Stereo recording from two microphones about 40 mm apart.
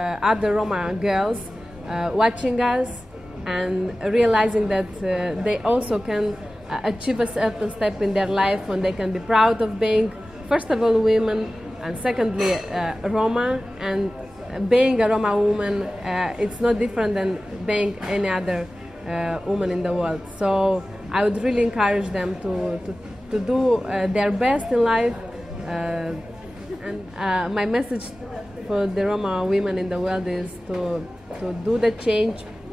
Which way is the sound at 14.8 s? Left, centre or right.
Right.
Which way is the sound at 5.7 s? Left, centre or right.
Right.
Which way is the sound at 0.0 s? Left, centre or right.
Centre.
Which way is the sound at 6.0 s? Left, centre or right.
Centre.